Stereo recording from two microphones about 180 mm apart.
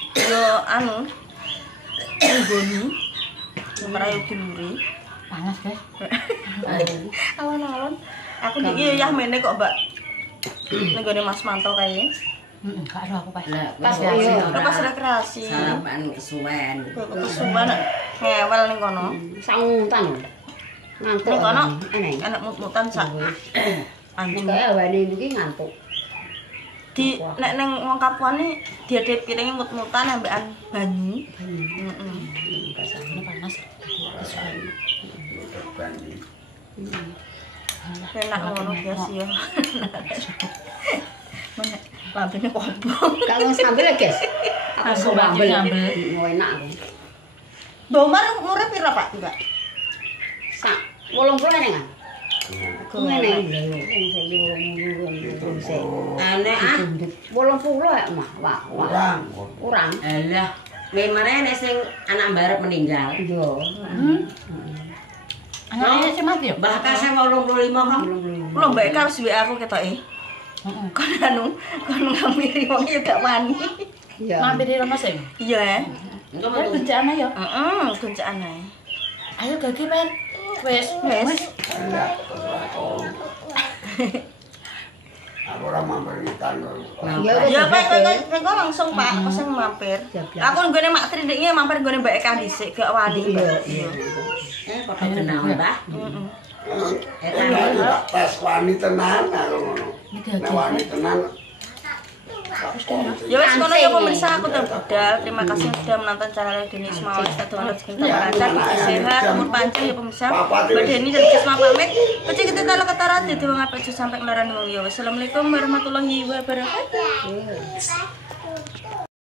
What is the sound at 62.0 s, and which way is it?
Speech, 65° right (ahead or behind).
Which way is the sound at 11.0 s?
10° right (ahead or behind).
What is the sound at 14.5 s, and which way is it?
Speech, 10° right (ahead or behind).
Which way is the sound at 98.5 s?
5° right (ahead or behind).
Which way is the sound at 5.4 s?
10° left (ahead or behind).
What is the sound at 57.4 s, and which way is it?
Speech, 55° right (ahead or behind).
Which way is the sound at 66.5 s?
70° right (ahead or behind).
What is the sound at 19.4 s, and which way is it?
A woman's voice, 50° right (ahead or behind).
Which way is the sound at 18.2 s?
10° right (ahead or behind).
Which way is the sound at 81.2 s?
10° left (ahead or behind).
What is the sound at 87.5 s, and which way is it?
A woman's voice, 10° right (ahead or behind).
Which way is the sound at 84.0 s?
5° right (ahead or behind).